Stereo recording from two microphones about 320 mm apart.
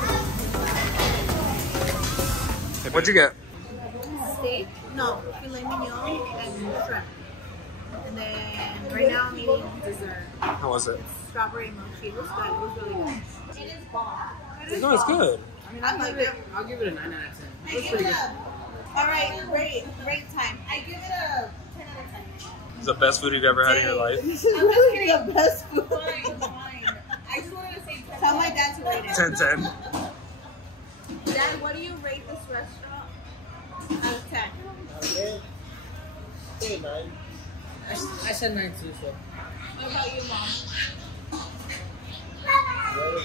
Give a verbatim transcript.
What'd you get? Steak? No, filet mignon and shrimp. And then right now I'm eating dessert. How was it? It's strawberry mochi. It was good. It was really good. It is bomb. It is no, it's bomb. Good. I mean, I like it. I'll give it a nine out of ten. I give it a... Alright, great. Great time. I give it a ten out of ten. It's the best food you've ever had in your life? This is really the best food. Fine, fine. I just wanted to say ten. Tell my dad to rate it. ten ten. Dad, what do you rate this restaurant? Out of ten. Out of ten? Say nine. I, I said nine too, so. What about you, Mom?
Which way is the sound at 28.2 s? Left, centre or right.
Left.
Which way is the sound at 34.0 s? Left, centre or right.
Left.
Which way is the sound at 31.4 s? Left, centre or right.
Left.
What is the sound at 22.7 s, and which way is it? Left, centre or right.
A man's voice, centre.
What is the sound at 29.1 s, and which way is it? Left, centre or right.
Speech, centre.